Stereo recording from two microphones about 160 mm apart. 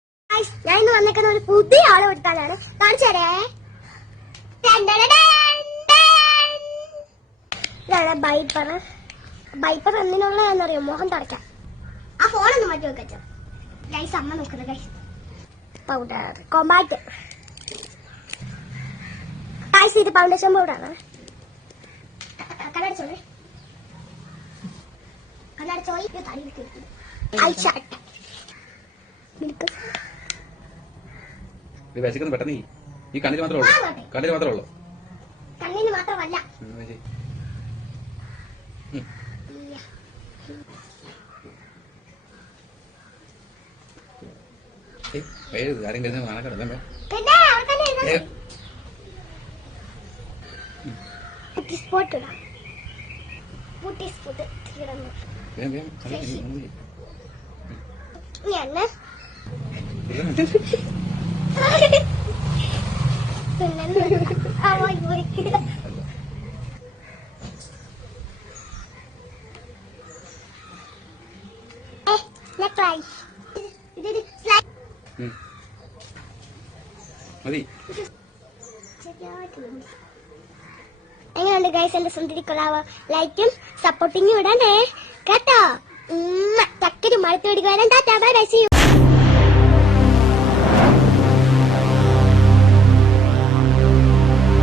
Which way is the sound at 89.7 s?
Centre (ahead or behind).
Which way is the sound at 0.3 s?
15° right (ahead or behind).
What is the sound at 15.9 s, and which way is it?
A child's voice, 15° right (ahead or behind).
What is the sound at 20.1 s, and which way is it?
A child's voice, 15° right (ahead or behind).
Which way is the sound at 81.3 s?
15° right (ahead or behind).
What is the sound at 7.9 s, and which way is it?
A child's voice, 15° right (ahead or behind).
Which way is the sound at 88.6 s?
Centre (ahead or behind).